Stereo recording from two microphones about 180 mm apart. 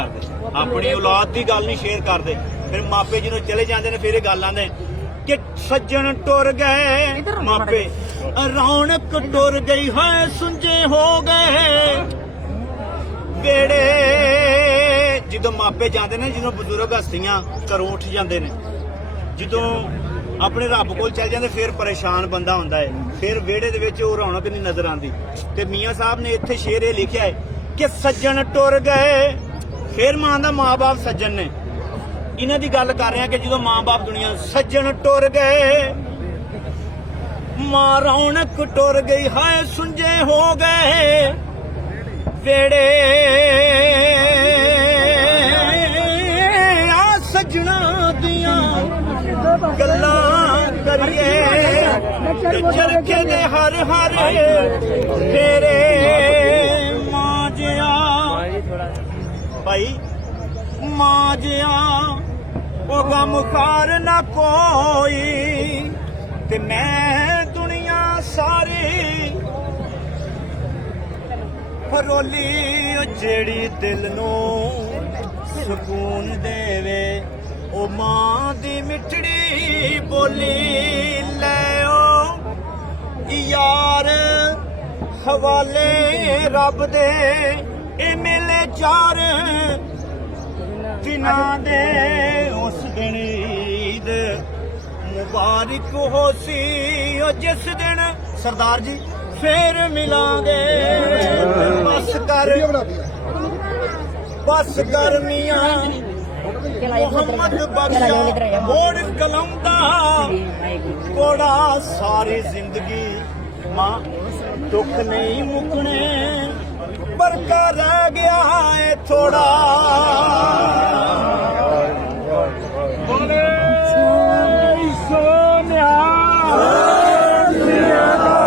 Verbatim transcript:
अपनी औलाद की गल नहीं शेयर करते, फिर मापे जो चले जाते हैं फिर गल आते कि सज्जन टुर गए मापे, रौनक टुर गई है, सुंजे हो गए बेड़े। जो मापे जाते हैं, जो बजुर्ग हस्तियां घरों उठ जाते हैं, जो अपने रब कोल चल जाते फिर परेशान बंदा होंदा है, फिर वेड़े दे विच ओह रौनक नहीं नजर आती। ते मियाँ साहब ने इत्थे शेर ये लिखिया है कि सज्जन टुर गए, फिर मां दा माँ बाप सज्जन ने, इन्हां दी गल कर रहे हैं कि जो माँ बाप दुनिया सज्जन टुर गए, मां रौनक टुर गई है, सुंजे हो गए वेड़े। आ सज्जना दियां गल्लां करिए, चरखे दे हर हर फेरे मां जिया भाई, मां जिया ओ गम खार ना कोई, ते मैं दुनिया सारी फरोली जेड़ी दिल नू सुकून देवे, ओ मां दी मिठड़ी बोली ले ओ यार हवाले रब दे, ए मिले चार दिना दे, उस दिन ईद मुबारक हो सी जिस दिन सरदार जी फिर मिलांगे। बस कर बस कर मियां मोहम्मद बख्शा मोड़ कलम दा कोड़ा, सारी जिंदगी मां दुख नहीं मुकने, बरका रह गया है थोड़ा।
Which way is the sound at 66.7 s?
15° left (ahead or behind).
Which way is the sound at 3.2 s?
55° left (ahead or behind).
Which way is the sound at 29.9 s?
Centre (ahead or behind).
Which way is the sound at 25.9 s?
20° left (ahead or behind).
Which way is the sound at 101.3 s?
15° right (ahead or behind).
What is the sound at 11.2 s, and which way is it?
Speech, 45° left (ahead or behind).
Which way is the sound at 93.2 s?
50° left (ahead or behind).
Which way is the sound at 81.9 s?
15° left (ahead or behind).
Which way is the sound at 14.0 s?
45° left (ahead or behind).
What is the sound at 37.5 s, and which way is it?
Speech, 10° left (ahead or behind).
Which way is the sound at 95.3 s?
20° left (ahead or behind).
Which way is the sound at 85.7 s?
20° left (ahead or behind).